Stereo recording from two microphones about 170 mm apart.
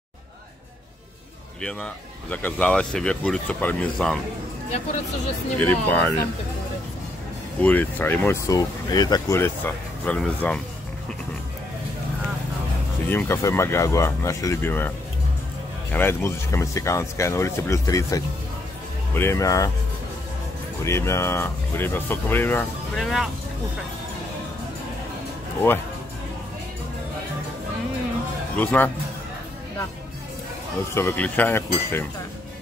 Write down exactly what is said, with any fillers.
Лена заказала себе курицу пармезан. Я курицу уже снимала. Грибами. Курица и мой суп. И это курица пармезан. Сидим в кафе Магагуа, наша любимая. Играет музычка мексиканская на улице плюс тридцать. Время... Время... Время... Сколько время? Время кушать. Ой. М-м-м. Вкусно? Да. Ну все, выключаем, кушаем. Да.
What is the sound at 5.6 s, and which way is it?
Speech, 10° left (ahead or behind).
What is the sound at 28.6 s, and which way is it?
Speech, 10° left (ahead or behind).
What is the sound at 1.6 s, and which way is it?
Speech, 5° left (ahead or behind).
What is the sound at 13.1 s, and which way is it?
Speech, 15° left (ahead or behind).